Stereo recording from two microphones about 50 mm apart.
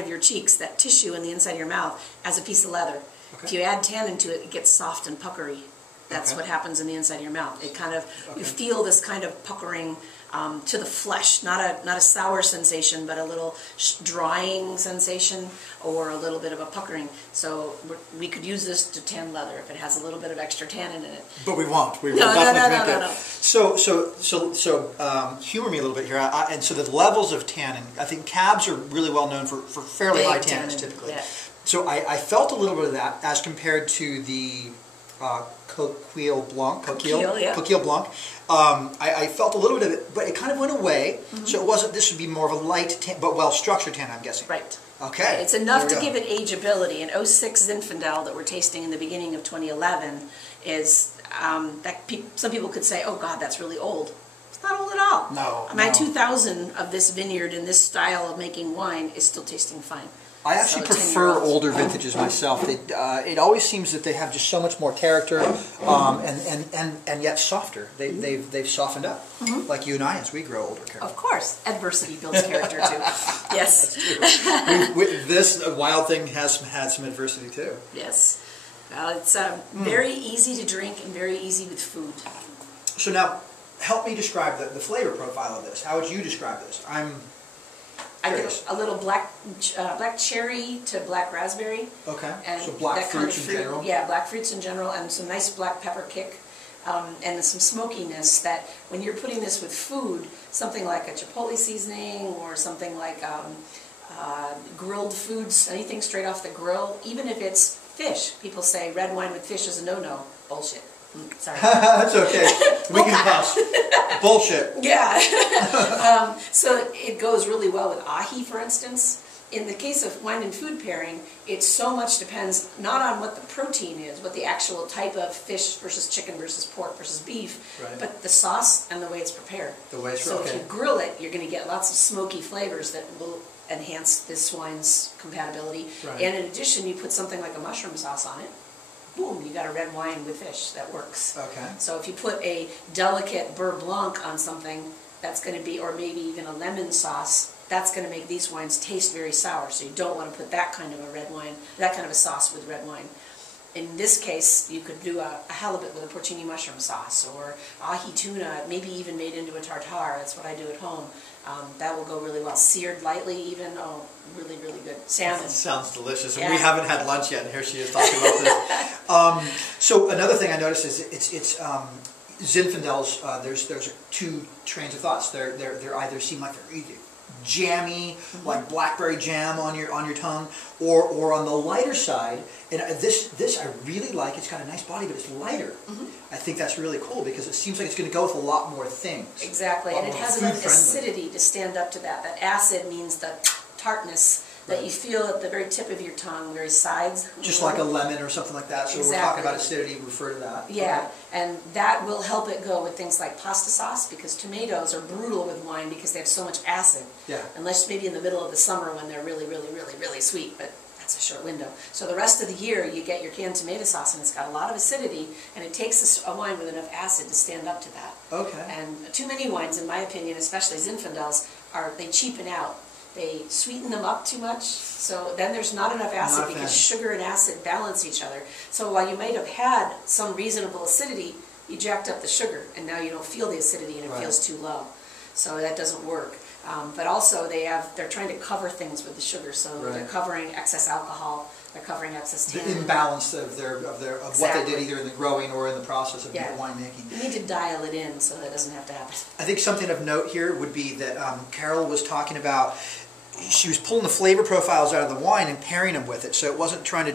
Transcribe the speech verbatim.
of your cheeks, that tissue in the inside of your mouth, as a piece of leather. Okay. If you add tannin to it, it gets soft and puckery. That's okay. what happens in the inside of your mouth. It kind of, okay. you feel this kind of puckering um, to the flesh, not a not a sour sensation, but a little sh drying sensation or a little bit of a puckering. So we're, we could use this to tan leather if it has a little bit of extra tannin in it. But we won't. We will no, definitely no, no, no, no, no. So so so so um, humor me a little bit here. I, and so the levels of tannin, I think cabs are really well known for for fairly Big high tannins tannin, typically. Yeah. So I, I felt a little bit of that as compared to the uh, Coquille Blanc, Coquille, Coquille, yeah. Coquille Blanc. Um, I, I felt a little bit of it, but it kind of went away. Mm-hmm. So it wasn't. This would be more of a light, tan, but well-structured tan, I'm guessing. Right. Okay. Right. It's enough to go. give it ageability. And oh six Zinfandel that we're tasting in the beginning of twenty eleven is um, that. Pe some people could say, "Oh God, that's really old." It's not old at all. No. My no. two thousand of this vineyard and this style of making wine is still tasting fine. I actually so prefer older vintages myself. They, uh, it always seems that they have just so much more character, um, and, and, and, and yet softer. They, mm-hmm. they've, they've softened up, mm-hmm. like you and I as we grow older. Character. Of course. Adversity builds character too. Yes. That's true. we, we, this wild thing has had some adversity too. Yes. Well, it's um, mm. very easy to drink and very easy with food. So now, help me describe the, the flavor profile of this. How would you describe this? I'm... I get a little black uh, black cherry to black raspberry. Okay. And so black fruits kind of fruit, in general? Yeah, black fruits in general, and some nice black pepper kick. Um, and some smokiness that when you're putting this with food, something like a chipotle seasoning or something like um, uh, grilled foods, anything straight off the grill, even if it's fish. People say red wine with fish is a no-no. Bullshit. Mm, sorry. That's okay. We can pass. Bullshit. Yeah. um, so it goes really well with ahi, for instance. In the case of wine and food pairing, it so much depends not on what the protein is, what the actual type of fish versus chicken versus pork versus beef, right. but the sauce and the way it's prepared. The way it's prepared. So if you grill it, you're going to get lots of smoky flavors that will enhance this wine's compatibility. Right. And in addition, you put something like a mushroom sauce on it. Boom, you got a red wine with fish that works. Okay. So if you put a delicate beurre blanc on something, that's going to be, or maybe even a lemon sauce, that's going to make these wines taste very sour. So you don't want to put that kind of a red wine, that kind of a sauce with red wine. In this case, you could do a, a halibut with a porcini mushroom sauce, or ahi tuna, maybe even made into a tartare. That's what I do at home. Um, that will go really well. Seared lightly even, oh, really, really good. Salmon. That sounds delicious. Yeah. And we haven't had lunch yet, and here she is talking about this. um, so another thing I noticed is it's, it's um, Zinfandel's, uh, there's, there's two trains of thoughts. They're, they're, they're either seem like they're either jammy, mm-hmm. like blackberry jam on your on your tongue, or or on the lighter side. And this this I really like. It's got a nice body, but it's lighter. Mm-hmm. I think that's really cool because it seems like it's going to go with a lot more things. Exactly, and it has enough acidity to stand up to that. That acid means the tartness that right. you feel at the very tip of your tongue, very sides. Just like a lemon or something like that. So exactly. we're talking about acidity, we refer to that. Yeah, okay. And that will help it go with things like pasta sauce, because tomatoes are brutal with wine because they have so much acid. Yeah. Unless maybe in the middle of the summer when they're really, really, really, really sweet, but that's a short window. So the rest of the year you get your canned tomato sauce and it's got a lot of acidity, and it takes a wine with enough acid to stand up to that. Okay. And too many wines, in my opinion, especially Zinfandels, are they cheapen out. They sweeten them up too much, so then there's not enough acid not because fan. sugar and acid balance each other. So while you might have had some reasonable acidity, you jacked up the sugar, and now you don't feel the acidity and it right. feels too low. So that doesn't work. Um, but also they have, they're trying to cover things with the sugar, so right. they're covering excess alcohol, they're covering excess tannin. The imbalance of their of their of exactly. what they did either in the growing or in the process of yeah. winemaking. You need to dial it in so that doesn't have to happen. I think something of note here would be that um, Carol was talking about. She was pulling the flavor profiles out of the wine and pairing them with it, so it wasn't trying to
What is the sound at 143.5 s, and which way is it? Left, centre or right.
Speech, centre.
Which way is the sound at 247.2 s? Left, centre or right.
Centre.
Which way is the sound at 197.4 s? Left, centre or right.
Centre.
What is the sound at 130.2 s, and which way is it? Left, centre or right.
A woman's voice, centre.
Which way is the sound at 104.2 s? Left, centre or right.
Centre.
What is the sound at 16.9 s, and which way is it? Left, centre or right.
Speech, centre.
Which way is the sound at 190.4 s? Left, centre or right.
Centre.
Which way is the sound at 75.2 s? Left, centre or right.
Right.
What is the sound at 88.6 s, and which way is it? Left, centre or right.
Speech, centre.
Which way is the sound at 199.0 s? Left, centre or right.
Centre.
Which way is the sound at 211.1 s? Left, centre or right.
Centre.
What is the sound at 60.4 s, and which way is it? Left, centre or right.
Speech, right.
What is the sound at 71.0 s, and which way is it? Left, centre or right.
A woman's voice, left.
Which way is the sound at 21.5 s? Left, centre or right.
Right.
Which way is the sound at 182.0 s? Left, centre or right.
Centre.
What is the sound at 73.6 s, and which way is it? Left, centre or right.
Speech, centre.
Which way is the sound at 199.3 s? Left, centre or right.
Centre.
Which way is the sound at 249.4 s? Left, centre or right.
Centre.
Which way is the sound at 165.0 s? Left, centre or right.
Centre.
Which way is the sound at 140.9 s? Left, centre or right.
Centre.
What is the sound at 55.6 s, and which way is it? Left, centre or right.
A woman's voice, centre.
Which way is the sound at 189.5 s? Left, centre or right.
Centre.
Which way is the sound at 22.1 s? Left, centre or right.
Centre.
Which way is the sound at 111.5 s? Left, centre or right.
Centre.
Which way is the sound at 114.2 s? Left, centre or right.
Centre.